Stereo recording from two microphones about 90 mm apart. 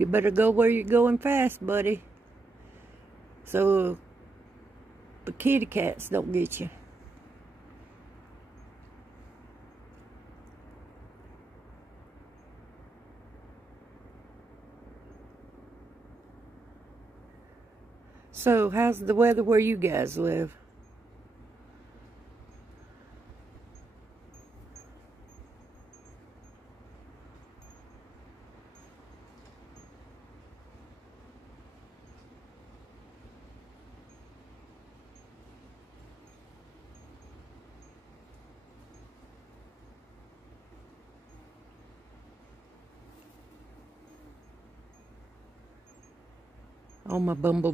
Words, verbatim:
You better go where you're going fast, buddy. So the kitty cats don't get you. So how's the weather where you guys live? Oh, my bumblebee.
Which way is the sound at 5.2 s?
25° right (ahead or behind).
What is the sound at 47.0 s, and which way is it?
A man's voice, 25° right (ahead or behind).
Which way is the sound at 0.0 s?
25° right (ahead or behind).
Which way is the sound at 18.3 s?
30° right (ahead or behind).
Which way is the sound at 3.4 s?
25° right (ahead or behind).